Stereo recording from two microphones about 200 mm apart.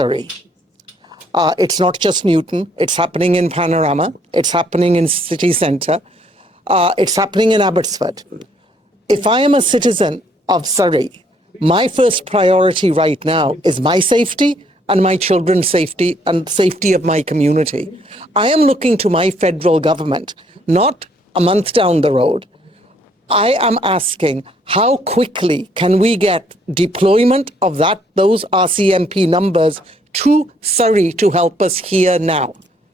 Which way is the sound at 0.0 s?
20° right (ahead or behind).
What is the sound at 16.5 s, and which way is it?
A woman's voice, 25° right (ahead or behind).